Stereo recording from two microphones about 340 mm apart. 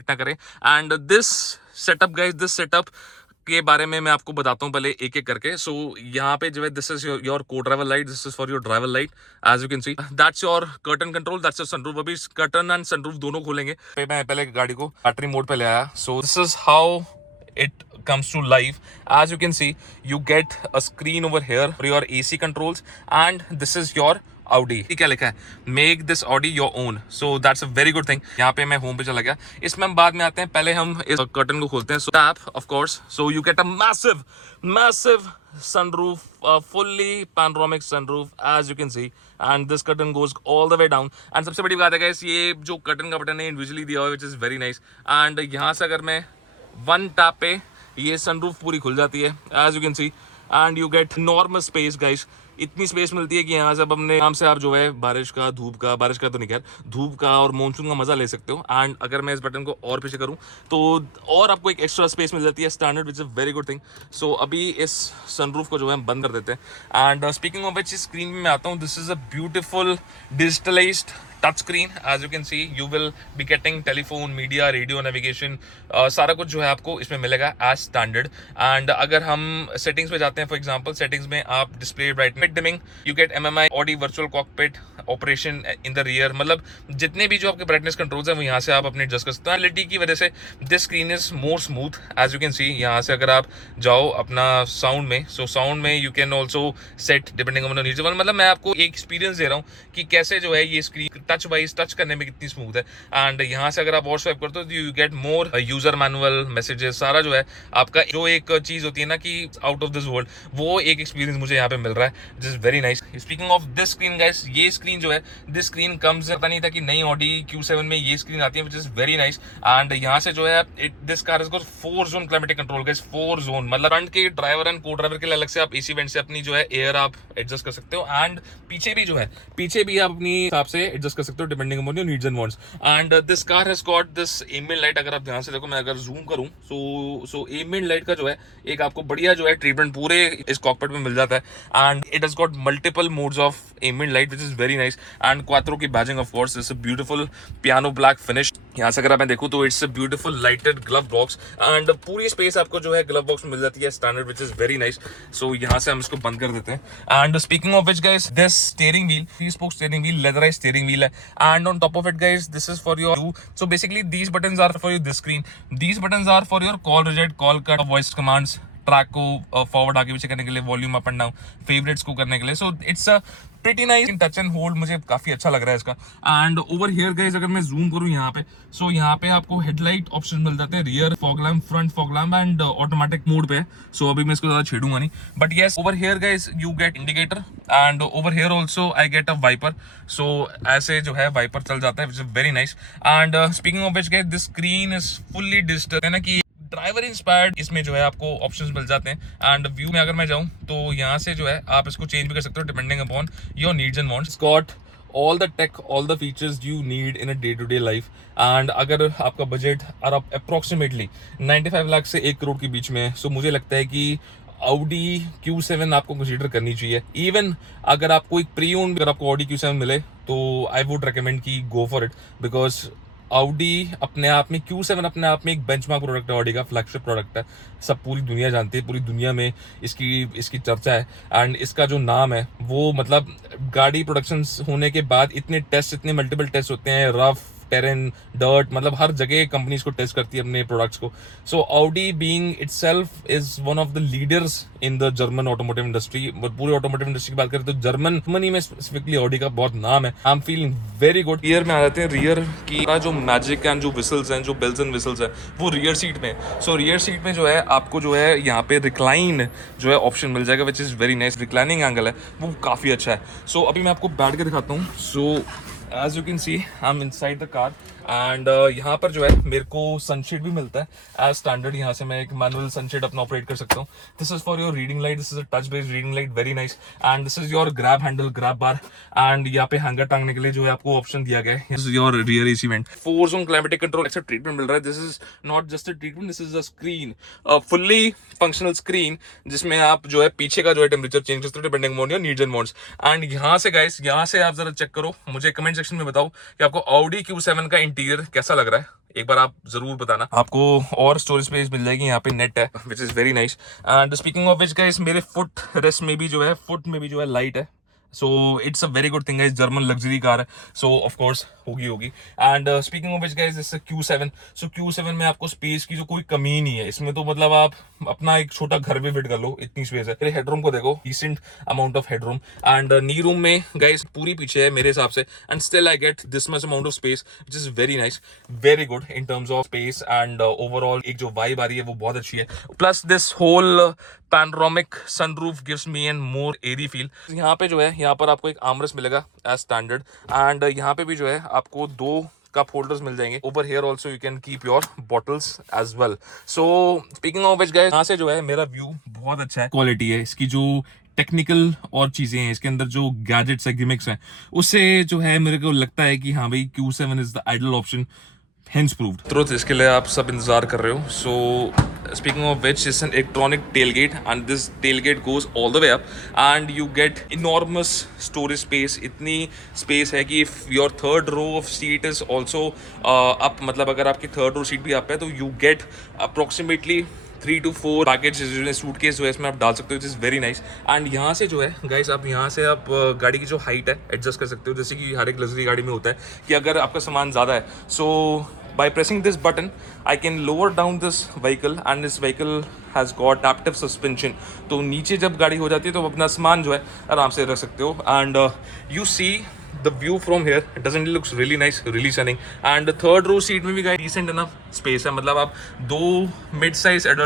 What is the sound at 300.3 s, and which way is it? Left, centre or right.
Speech, centre.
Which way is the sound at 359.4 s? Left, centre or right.
Centre.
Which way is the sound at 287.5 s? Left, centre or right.
Centre.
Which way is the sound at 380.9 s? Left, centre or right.
Centre.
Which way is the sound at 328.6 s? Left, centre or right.
Centre.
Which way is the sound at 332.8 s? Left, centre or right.
Centre.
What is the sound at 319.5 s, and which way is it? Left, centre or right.
Speech, centre.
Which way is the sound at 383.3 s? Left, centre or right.
Centre.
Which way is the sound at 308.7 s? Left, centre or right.
Centre.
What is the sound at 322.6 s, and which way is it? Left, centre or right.
Speech, left.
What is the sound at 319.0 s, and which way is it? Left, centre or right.
A man's voice, right.